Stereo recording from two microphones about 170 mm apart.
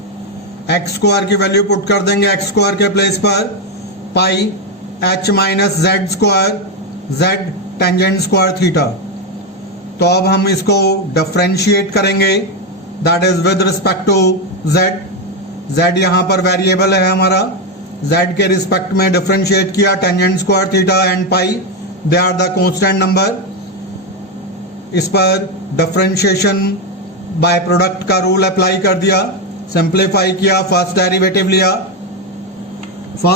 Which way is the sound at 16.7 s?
75° left (ahead or behind).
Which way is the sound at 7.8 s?
70° left (ahead or behind).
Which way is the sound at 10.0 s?
70° left (ahead or behind).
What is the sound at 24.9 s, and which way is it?
A man's voice, 75° left (ahead or behind).